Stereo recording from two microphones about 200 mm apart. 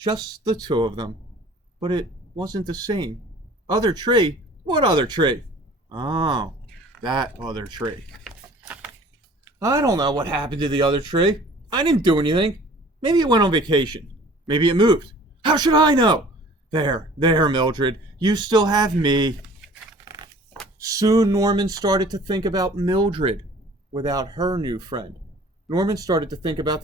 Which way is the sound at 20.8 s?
15° right (ahead or behind).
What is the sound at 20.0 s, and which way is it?
Scissors, 15° right (ahead or behind).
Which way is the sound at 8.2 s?
5° right (ahead or behind).